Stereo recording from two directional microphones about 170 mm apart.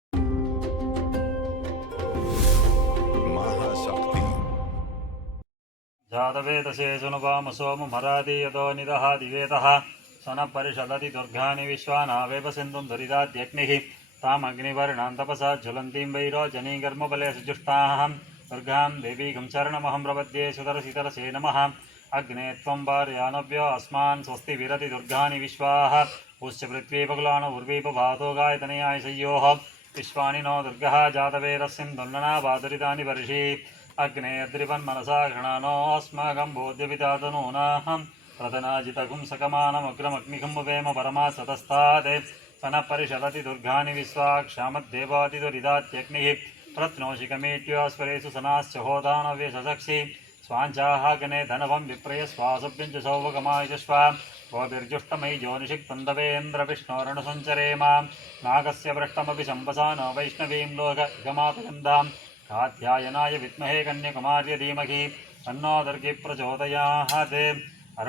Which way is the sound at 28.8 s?
5° right (ahead or behind).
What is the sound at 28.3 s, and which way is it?
Speech, 35° right (ahead or behind).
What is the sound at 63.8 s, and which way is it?
Speech, 20° right (ahead or behind).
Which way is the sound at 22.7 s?
5° right (ahead or behind).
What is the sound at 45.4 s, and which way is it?
Speech, 5° right (ahead or behind).